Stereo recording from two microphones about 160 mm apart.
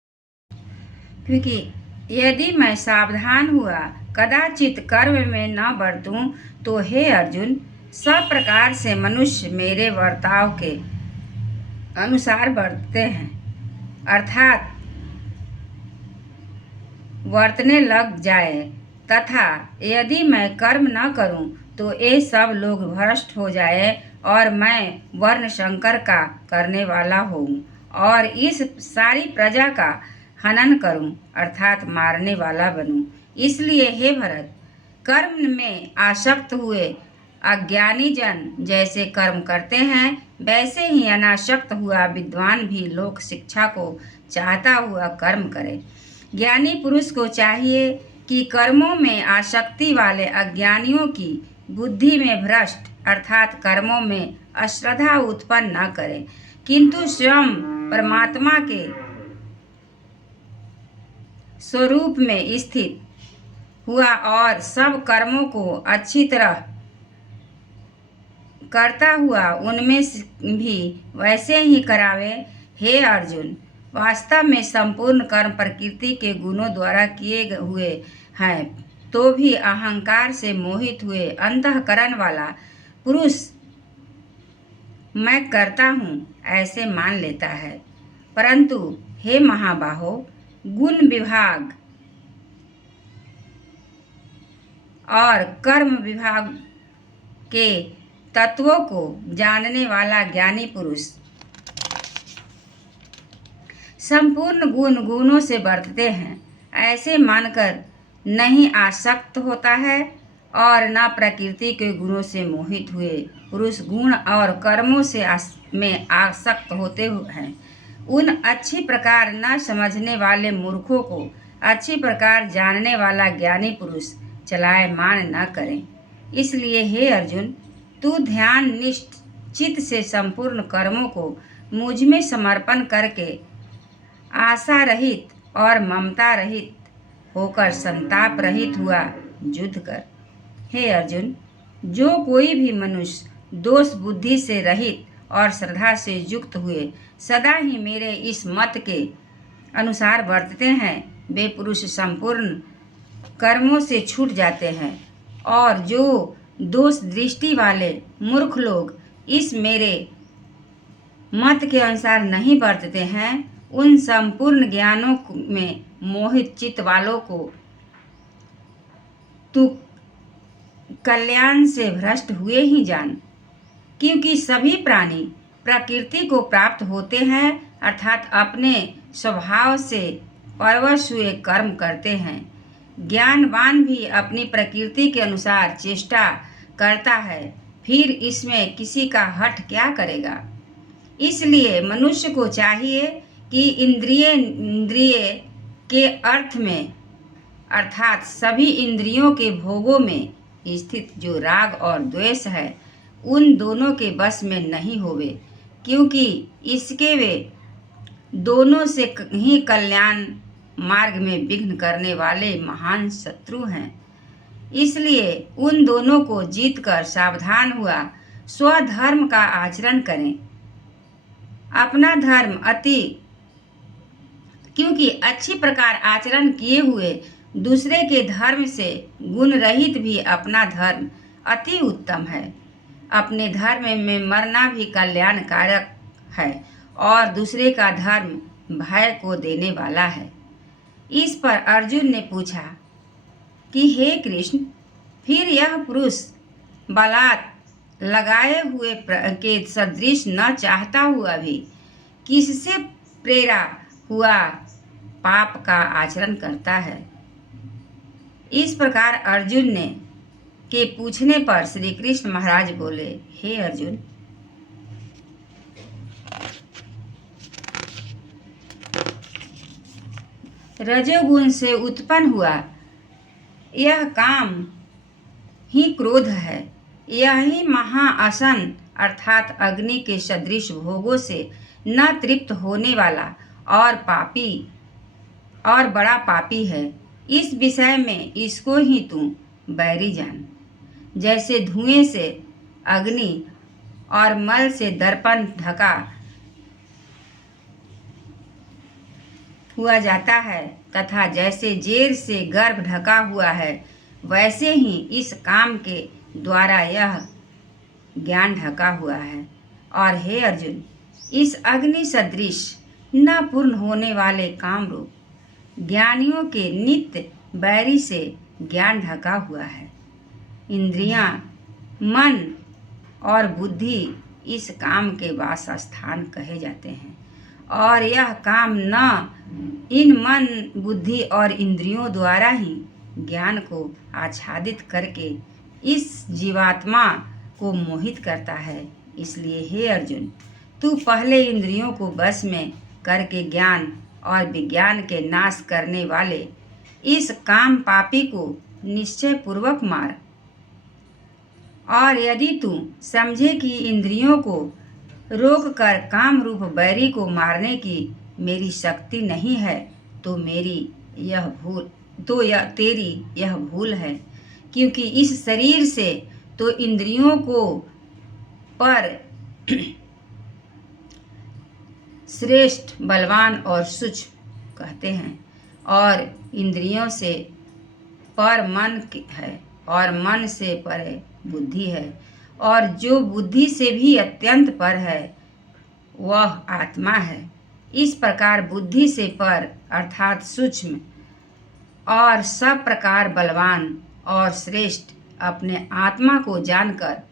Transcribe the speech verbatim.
क्योंकि यदि मैं सावधान हुआ कदाचित कर्म में न बरतूं तो हे अर्जुन, सब प्रकार से मनुष्य मेरे वर्ताव के अनुसार बरतते हैं, अर्थात वर्तने लग जाए, तथा यदि मैं कर्म न करूं तो ये सब लोग भ्रष्ट हो जाए और मैं वर्ण संकर का करने वाला हूँ और इस सारी प्रजा का हनन करूं, अर्थात मारने वाला बनूं। इसलिए हे भरत, कर्म में आसक्त हुए अज्ञानी जन जैसे कर्म करते हैं, वैसे ही अनासक्त हुआ विद्वान भी लोक शिक्षा को चाहता हुआ कर्म करे। ज्ञानी पुरुष को चाहिए कि कर्मों में आसक्ति वाले अज्ञानियों की बुद्धि में भ्रष्ट अर्थात कर्मों में अश्रद्धा उत्पन्न न करे, किंतु स्वयं परमात्मा के स्वरूप में स्थित हुआ और सब कर्मों को अच्छी तरह करता हुआ उनमें भी वैसे ही करावे। हे अर्जुन, वास्तव में संपूर्ण कर्म प्रकृति के गुणों द्वारा किए हुए हैं, तो भी अहंकार से मोहित हुए अंतःकरण वाला पुरुष मैं करता हूँ ऐसे मान लेता है। परंतु हे महाबाहो, गुण विभाग और कर्म विभाग के तत्वों को जानने वाला ज्ञानी पुरुष संपूर्ण गुण गुणों से बरतते हैं ऐसे मानकर नहीं आसक्त होता है और न प्रकृति के गुणों से मोहित हुए पुरुष गुण और कर्मों से आस, में आसक्त होते हैं। उन अच्छी प्रकार न समझने वाले मूर्खों को अच्छी प्रकार जानने वाला ज्ञानी पुरुष चलायमान न करें। इसलिए हे अर्जुन, तू ध्यान निष्ठ चित्त से संपूर्ण कर्मों को मुझ में समर्पण करके आशा रहित और ममता रहित होकर संताप रहित हुआ युद्ध कर। हे अर्जुन, जो कोई भी मनुष्य दोष बुद्धि से रहित और श्रद्धा से युक्त हुए सदा ही मेरे इस मत के अनुसार वर्तते हैं, वे पुरुष संपूर्ण कर्मों से छूट जाते हैं। और जो दोष दृष्टि वाले मूर्ख लोग इस मेरे मत के अनुसार नहीं बरतते हैं, उन संपूर्ण ज्ञानों में मोहित चित्त वालों को तू कल्याण से भ्रष्ट हुए ही जान। क्योंकि सभी प्राणी प्रकृति को प्राप्त होते हैं, अर्थात अपने स्वभाव से परवश हुए कर्म करते हैं। ज्ञानवान भी अपनी प्रकृति के अनुसार चेष्टा करता है, फिर इसमें किसी का हठ क्या करेगा। इसलिए मनुष्य को चाहिए कि इंद्रिय इंद्रिय के अर्थ में अर्थात सभी इंद्रियों के भोगों में स्थित जो राग और द्वेष है, उन दोनों के बस में नहीं होवे, क्योंकि इसके वे दोनों से ही कल्याण मार्ग में विघ्न करने वाले महान शत्रु हैं। इसलिए उन दोनों को जीतकर सावधान हुआ स्वधर्म का आचरण करें। अपना धर्म अति क्योंकि अच्छी प्रकार आचरण किए हुए दूसरे के धर्म से गुण रहित भी अपना धर्म अति उत्तम है। अपने धर्म में मरना भी कल्याणकारक है और दूसरे का धर्म भय को देने वाला है। इस पर अर्जुन ने पूछा कि हे कृष्ण, फिर यह पुरुष बलात् लगाए हुए के सदृश न चाहता हुआ भी किससे प्रेरा हुआ पाप का आचरण करता है? इस प्रकार अर्जुन ने के पूछने पर श्री कृष्ण महाराज बोले, हे अर्जुन, रजोगुण से उत्पन्न हुआ यह काम ही क्रोध है। यही महाअसन अर्थात अग्नि के सदृश भोगों से न तृप्त होने वाला और पापी और बड़ा पापी है। इस विषय में इसको ही तू बैरी जान। जैसे धुएं से अग्नि और मल से दर्पण ढका हुआ जाता है तथा जैसे जेर से गर्भ ढका हुआ है, वैसे ही इस काम के द्वारा यह ज्ञान ढका हुआ है। और हे अर्जुन, इस अग्नि सदृश न पूर्ण होने वाले काम रूप ज्ञानियों के नित्य बैरी से ज्ञान ढका हुआ है। इंद्रियां, मन और बुद्धि इस काम के वास स्थान कहे जाते हैं और यह काम न इन मन, बुद्धि और इंद्रियों द्वारा ही ज्ञान को आच्छादित करके इस जीवात्मा को मोहित करता है। इसलिए हे अर्जुन, तू पहले इंद्रियों को बस में करके ज्ञान और विज्ञान के नाश करने वाले इस काम पापी को निश्चय पूर्वक मार। और यदि तू समझे कि इंद्रियों को रोक कर काम रूप बैरी को मारने की मेरी शक्ति नहीं है, तो मेरी यह भूल तो यह तेरी यह भूल है, क्योंकि इस शरीर से तो इंद्रियों को पर श्रेष्ठ, बलवान और सूक्ष्म कहते हैं और इंद्रियों से पर मन है और मन से पर बुद्धि है और जो बुद्धि से भी अत्यंत पर है वह आत्मा है। इस प्रकार बुद्धि से पर अर्थात सूक्ष्म और सब प्रकार बलवान और श्रेष्ठ अपने आत्मा को जानकर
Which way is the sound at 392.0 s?
20° left (ahead or behind).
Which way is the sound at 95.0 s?
15° left (ahead or behind).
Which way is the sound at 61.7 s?
20° left (ahead or behind).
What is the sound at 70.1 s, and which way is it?
A woman's voice, 20° left (ahead or behind).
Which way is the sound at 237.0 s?
20° left (ahead or behind).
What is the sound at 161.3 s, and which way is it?
A woman's voice, 20° left (ahead or behind).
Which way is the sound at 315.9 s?
20° left (ahead or behind).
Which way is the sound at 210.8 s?
20° left (ahead or behind).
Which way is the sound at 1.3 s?
15° left (ahead or behind).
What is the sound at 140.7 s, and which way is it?
A woman's voice, 15° left (ahead or behind).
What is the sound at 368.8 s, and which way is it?
Speech, 20° left (ahead or behind).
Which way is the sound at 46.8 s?
20° left (ahead or behind).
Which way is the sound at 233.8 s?
20° left (ahead or behind).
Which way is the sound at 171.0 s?
20° left (ahead or behind).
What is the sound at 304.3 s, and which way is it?
A woman's voice, 20° left (ahead or behind).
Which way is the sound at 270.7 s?
20° left (ahead or behind).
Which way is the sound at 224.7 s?
20° left (ahead or behind).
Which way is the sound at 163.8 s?
20° left (ahead or behind).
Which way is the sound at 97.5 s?
20° left (ahead or behind).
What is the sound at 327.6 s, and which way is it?
Speech, 20° left (ahead or behind).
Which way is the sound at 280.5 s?
20° left (ahead or behind).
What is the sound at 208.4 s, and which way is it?
A woman's voice, 20° left (ahead or behind).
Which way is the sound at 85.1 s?
20° left (ahead or behind).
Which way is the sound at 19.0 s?
15° left (ahead or behind).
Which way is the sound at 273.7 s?
20° left (ahead or behind).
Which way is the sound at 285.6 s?
20° left (ahead or behind).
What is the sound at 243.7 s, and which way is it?
Speech, 20° left (ahead or behind).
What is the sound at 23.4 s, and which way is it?
Speech, 15° left (ahead or behind).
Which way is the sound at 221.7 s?
20° left (ahead or behind).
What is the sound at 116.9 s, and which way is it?
A woman's voice, 15° left (ahead or behind).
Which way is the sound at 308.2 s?
20° left (ahead or behind).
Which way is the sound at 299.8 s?
20° left (ahead or behind).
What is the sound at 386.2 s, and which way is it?
Speech, 20° left (ahead or behind).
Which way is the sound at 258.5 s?
20° left (ahead or behind).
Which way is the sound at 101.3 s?
30° right (ahead or behind).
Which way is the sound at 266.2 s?
35° right (ahead or behind).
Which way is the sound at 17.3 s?
15° left (ahead or behind).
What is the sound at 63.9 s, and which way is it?
A woman's voice, 20° left (ahead or behind).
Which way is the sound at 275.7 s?
20° left (ahead or behind).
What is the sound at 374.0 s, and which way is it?
Speech, 20° left (ahead or behind).